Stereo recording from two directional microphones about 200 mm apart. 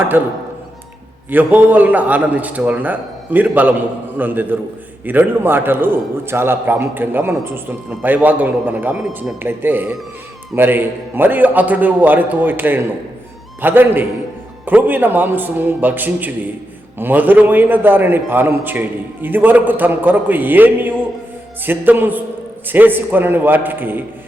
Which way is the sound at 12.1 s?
10° right (ahead or behind).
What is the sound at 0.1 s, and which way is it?
A man's voice, 10° right (ahead or behind).